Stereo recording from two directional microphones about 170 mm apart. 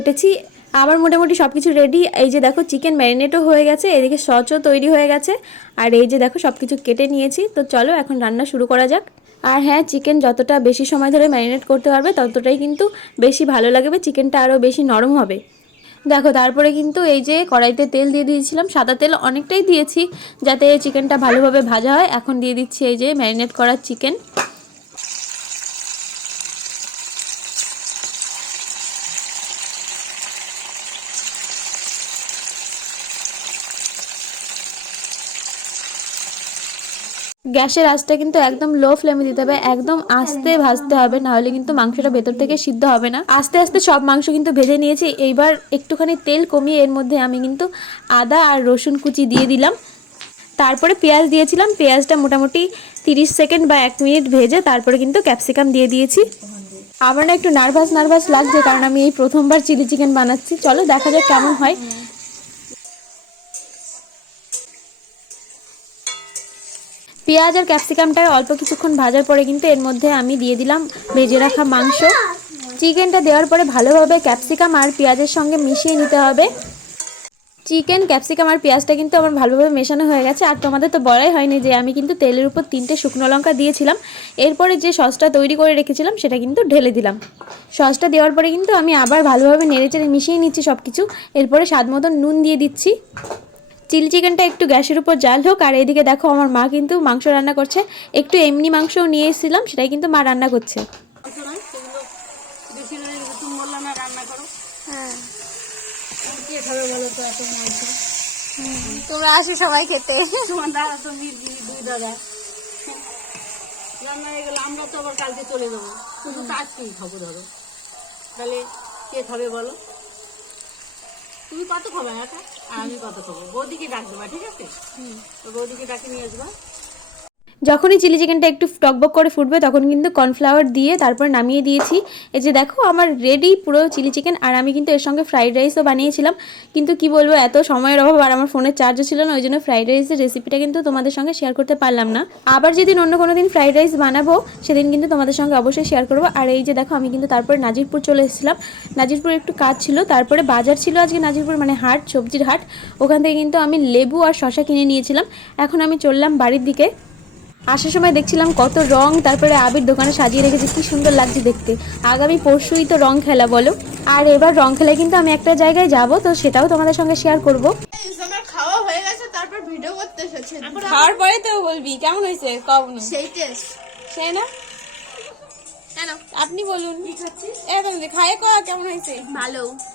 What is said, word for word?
কেটেছি। আমার মোটামুটি সব কিছু রেডি। এই যে দেখো চিকেন ম্যারিনেটও হয়ে গেছে, এদিকে সসও তৈরি হয়ে গেছে, আর এই যে দেখো সব কিছু কেটে নিয়েছি। তো চলো এখন রান্না শুরু করা যাক। আর হ্যাঁ, চিকেন যতটা বেশি সময় ধরে ম্যারিনেট করতে পারবে ততটাই কিন্তু বেশি ভালো লাগবে, চিকেনটা আরও বেশি নরম হবে। দেখো তারপরে কিন্তু এই যে কড়াইতে তেল দিয়ে দিয়েছিলাম, সাদা তেল অনেকটাই দিয়েছি যাতে চিকেনটা ভালোভাবে ভাজা হয়। এখন দিয়ে দিচ্ছি এই যে ম্যারিনেট করা চিকেন। গ্যাসের আঁচটা কিন্তু একদম লো ফ্লেমে দিতে হবে, একদম আস্তে ভাজতে হবে, নাহলে কিন্তু মাংসটা ভেতর থেকে সিদ্ধ হবে না। আস্তে আস্তে সব মাংস কিন্তু ভেজে নিয়েছি। এইবার একটুখানি তেল কমিয়ে এর মধ্যে আমি কিন্তু আদা আর রসুন কুচি দিয়ে দিলাম। তারপরে পেঁয়াজ দিয়েছিলাম, পেঁয়াজটা মোটামুটি তিরিশ সেকেন্ড বা এক মিনিট ভেজে তারপরে কিন্তু ক্যাপসিকাম দিয়ে দিয়েছি। আমার না একটু নার্ভাস নার্ভাস লাগছে, কারণ আমি এই প্রথমবার চিলি চিকেন বানাচ্ছি। চলো দেখা যাক কেমন হয়। পেঁয়াজ আর ক্যাপসিকামটা অল্প কিছুক্ষণ ভাজার পরে কিন্তু এর মধ্যে আমি দিয়ে দিলাম ভেজে রাখা মাংস। চিকেনটা দেওয়ার পরে ভালোভাবে ক্যাপসিকাম আর পেঁয়াজের সঙ্গে মিশিয়ে নিতে হবে। চিকেন, ক্যাপসিকাম আর পেঁয়াজটা কিন্তু আমার ভালোভাবে মেশানো হয়ে গেছে। আর তোমাদের তো বলাই হয়নি যে আমি কিন্তু তেলের উপর তিনটে শুকনো লঙ্কা দিয়েছিলাম। এরপরে যে সসটা তৈরি করে রেখেছিলাম সেটা কিন্তু ঢেলে দিলাম। সসটা দেওয়ার পরে কিন্তু আমি আবার ভালোভাবে নেড়েচেড়ে মিশিয়ে নিচ্ছি সব কিছু। এরপরে স্বাদ মতন নুন দিয়ে দিচ্ছি। চিলি চিকেনটা একটু গ্যাসের উপর জাল হোক। আর এদিকে দেখো আমার মা কিন্তু মাংস রান্না করছে। একটু এমনি মাংসও নিয়ে এসেছিলাম, সেটাই কিন্তু মা রান্না করছে। তোমরা আসো সবাই খেতে। রান্না হয়ে গেলে আমরা তো আবার কালকে চলে যাবো, শুধু তো আজকেই খাবো। ধরো তাহলে কে খাবে বলো? তুমি কত খাবে একা আর আমি কত খাবো? বৌদিকে ডাক দেবা, ঠিক আছে? তো বৌদিকে ডাকে নিয়ে আসবা। যখনই চিলি চিকেনটা একটু টকবক করে ফুটবে তখন কিন্তু কর্নফ্লাওয়ার দিয়ে তারপর নামিয়ে দিয়েছি। এই যে দেখো আমার রেডি পুরো চিলি চিকেন। আর আমি কিন্তু এর সঙ্গে ফ্রাইড রাইসও বানিয়েছিলাম, কিন্তু কি বলবো এত সময়ের অভাব আর আমার ফোনের চার্জও ছিল না, ওই জন্য ফ্রাইড রাইসের রেসিপিটা কিন্তু তোমাদের সঙ্গে শেয়ার করতে পারলাম না। আবার যেদিন অন্য কোনো দিন ফ্রাইড রাইস বানাবো সেদিন কিন্তু তোমাদের সঙ্গে অবশ্যই শেয়ার করবো। আর এই যে দেখো আমি কিন্তু তারপরে নাজিরপুর চলে এসেছিলাম। নাজিরপুর একটু কাজ ছিল, তারপরে বাজার ছিল আজকে নাজিরপুর, মানে হাট, সবজির হাট। ওখান থেকে কিন্তু আমি লেবু আর শসা কিনে নিয়েছিলাম। এখন আমি চললাম বাড়ির দিকে। আসার সময় দেখছিলাম কত রং, তারপরে আবির দোকানে সাজিয়ে রেখেছে, কি সুন্দর লাগছে দেখতে। আগামী পরশুই তো রং খেলা বলো। আর এবার রং খেলায় কিন্তু আমি একটা জায়গায় যাব, তো সেটাও তোমাদের সঙ্গে শেয়ার করব। খাওয়া হয়ে গেছে, তারপর ভিডিও করতে এসেছে। খাওয়ার পরে তো বলবি কেমন হয়েছে, কম সেই টেস্ট সে না কেন আপনি বলুন। কি খাচ্ছিস? এ তুমি খায় কয়া কেমন হয়েছে? ভালো।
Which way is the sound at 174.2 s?
40° right (ahead or behind).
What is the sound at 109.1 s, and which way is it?
Speech, 20° right (ahead or behind).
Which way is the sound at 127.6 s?
25° left (ahead or behind).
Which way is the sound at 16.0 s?
30° left (ahead or behind).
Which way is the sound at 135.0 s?
25° left (ahead or behind).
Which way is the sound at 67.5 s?
25° left (ahead or behind).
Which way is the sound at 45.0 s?
30° left (ahead or behind).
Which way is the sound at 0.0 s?
40° left (ahead or behind).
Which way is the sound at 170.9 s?
35° right (ahead or behind).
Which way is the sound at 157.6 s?
25° left (ahead or behind).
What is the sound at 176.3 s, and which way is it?
A woman's voice, 35° right (ahead or behind).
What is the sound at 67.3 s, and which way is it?
Speech, 25° left (ahead or behind).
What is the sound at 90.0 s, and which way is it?
Speech, 25° left (ahead or behind).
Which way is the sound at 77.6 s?
25° left (ahead or behind).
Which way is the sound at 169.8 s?
20° right (ahead or behind).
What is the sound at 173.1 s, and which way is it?
Speech, 15° right (ahead or behind).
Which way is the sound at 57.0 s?
25° left (ahead or behind).